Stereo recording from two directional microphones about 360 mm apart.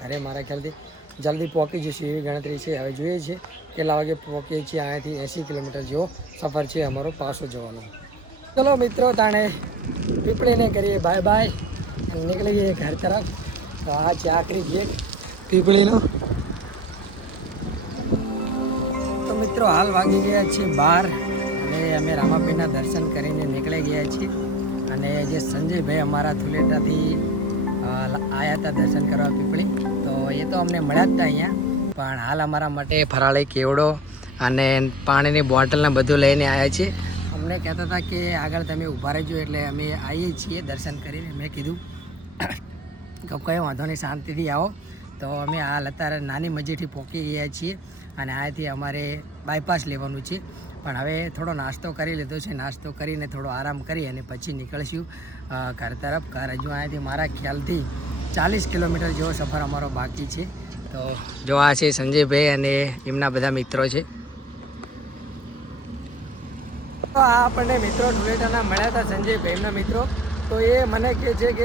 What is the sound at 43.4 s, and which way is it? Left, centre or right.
Speech, centre.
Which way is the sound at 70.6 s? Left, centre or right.
Centre.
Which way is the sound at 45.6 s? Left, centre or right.
Centre.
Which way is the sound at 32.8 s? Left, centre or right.
Right.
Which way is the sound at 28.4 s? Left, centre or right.
Centre.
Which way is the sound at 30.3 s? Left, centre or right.
Centre.